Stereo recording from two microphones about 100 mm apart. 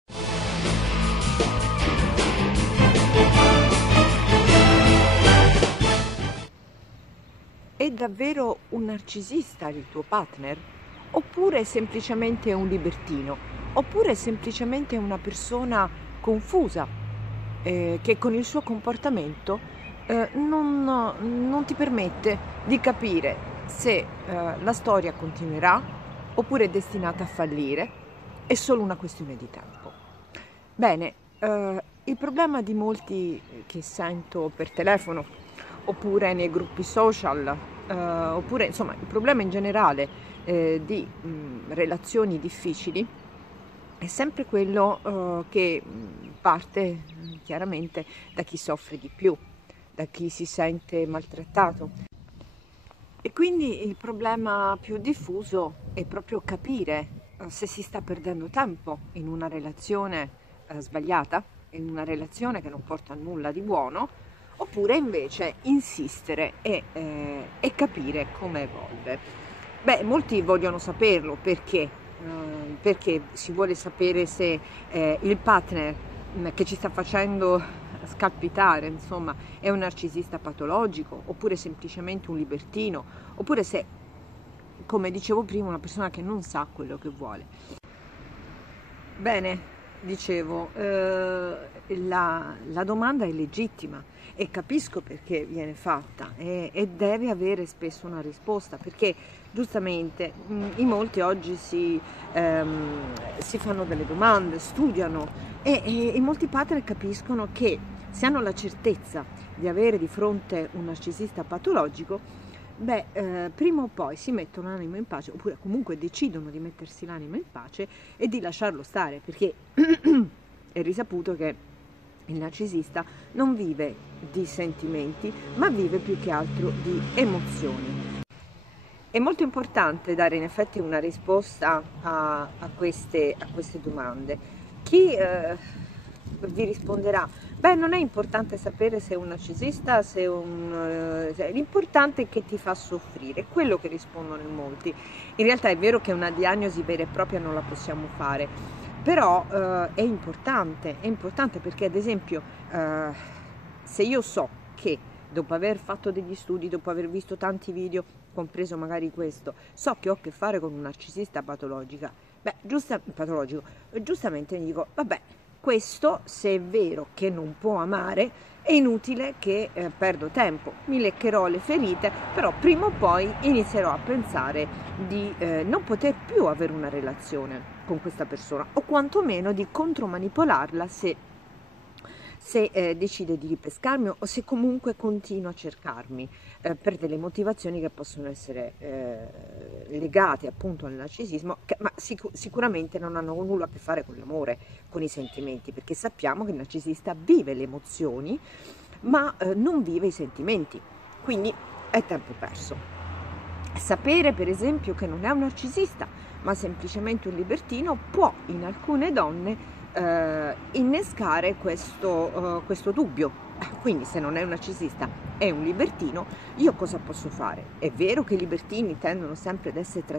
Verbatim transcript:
È davvero un narcisista il tuo partner? Oppure è semplicemente un libertino? Oppure è semplicemente una persona confusa eh, che con il suo comportamento eh, non, non ti permette di capire se eh, la storia continuerà oppure è destinata a fallire? È solo una questione di tempo. Bene, eh, il problema di molti che sento per telefono oppure nei gruppi social, eh, oppure insomma il problema in generale eh, di mh, relazioni difficili è sempre quello eh, che parte mh, chiaramente da chi soffre di più, da chi si sente maltrattato. E quindi il problema più diffuso è proprio capire eh, se si sta perdendo tempo in una relazione eh, sbagliata, in una relazione che non porta a nulla di buono, oppure invece insistere e, eh, e capire come evolve. Beh, molti vogliono saperlo perché, eh, perché si vuole sapere se eh, il partner che ci sta facendo scalpitare, insomma, è un narcisista patologico, oppure semplicemente un libertino, oppure se, come dicevo prima, una persona che non sa quello che vuole. Bene, dicevo, eh, la, la domanda è legittima e capisco perché viene fatta e, e deve avere spesso una risposta, perché giustamente mh, in molti oggi si, ehm, si fanno delle domande, studiano e, e in molti partner capiscono che se hanno la certezza di avere di fronte un narcisista patologico, beh, eh, prima o poi si mettono l'animo in pace, oppure comunque decidono di mettersi l'animo in pace e di lasciarlo stare, perché è risaputo che il narcisista non vive di sentimenti, ma vive più che altro di emozioni. È molto importante dare in effetti una risposta a, a, queste, a queste domande. Chi eh, vi risponderà? Beh, non è importante sapere se è un narcisista, se è un... Eh, l'importante è che ti fa soffrire, è quello che rispondono in molti. In realtà è vero che una diagnosi vera e propria non la possiamo fare, però eh, è importante, è importante perché ad esempio eh, se io so che dopo aver fatto degli studi, dopo aver visto tanti video, compreso magari questo, so che ho a che fare con un narcisista patologica, beh, giusta, patologico, giustamente mi dico, vabbè, questo se è vero che non può amare, è inutile che eh, perdo tempo, mi leccherò le ferite, però prima o poi inizierò a pensare di eh, non poter più avere una relazione con questa persona, o quantomeno di contromanipolarla se, se eh, decide di ripescarmi o se comunque continua a cercarmi eh, per delle motivazioni che possono essere eh, legate appunto al narcisismo, che, ma sic- sicuramente non hanno nulla a che fare con l'amore, con i sentimenti, perché sappiamo che il narcisista vive le emozioni ma eh, non vive i sentimenti, quindi è tempo perso. Sapere per esempio che non è un narcisista ma semplicemente un libertino può in alcune donne eh, innescare questo, eh, questo dubbio. Quindi se non è un narcisista è un libertino, io cosa posso fare? È vero che i libertini tendono sempre ad essere trattati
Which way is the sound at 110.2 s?
30° right (ahead or behind).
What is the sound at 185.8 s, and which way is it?
Speech, 20° right (ahead or behind).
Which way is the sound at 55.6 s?
20° right (ahead or behind).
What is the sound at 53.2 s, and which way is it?
Speech, 25° right (ahead or behind).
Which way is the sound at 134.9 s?
30° right (ahead or behind).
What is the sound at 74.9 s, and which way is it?
Speech, 25° right (ahead or behind).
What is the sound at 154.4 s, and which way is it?
Speech, 15° right (ahead or behind).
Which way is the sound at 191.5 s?
20° right (ahead or behind).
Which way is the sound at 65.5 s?
25° right (ahead or behind).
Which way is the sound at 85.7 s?
35° right (ahead or behind).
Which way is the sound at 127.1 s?
25° right (ahead or behind).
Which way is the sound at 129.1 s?
25° right (ahead or behind).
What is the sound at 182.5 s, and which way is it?
Speech, 30° right (ahead or behind).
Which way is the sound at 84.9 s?
25° right (ahead or behind).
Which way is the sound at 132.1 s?
20° right (ahead or behind).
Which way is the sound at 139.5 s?
30° right (ahead or behind).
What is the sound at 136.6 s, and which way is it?
Speech, 25° right (ahead or behind).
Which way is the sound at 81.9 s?
25° right (ahead or behind).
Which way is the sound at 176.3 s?
25° right (ahead or behind).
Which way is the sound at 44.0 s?
25° right (ahead or behind).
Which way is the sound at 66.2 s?
25° right (ahead or behind).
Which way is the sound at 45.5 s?
30° right (ahead or behind).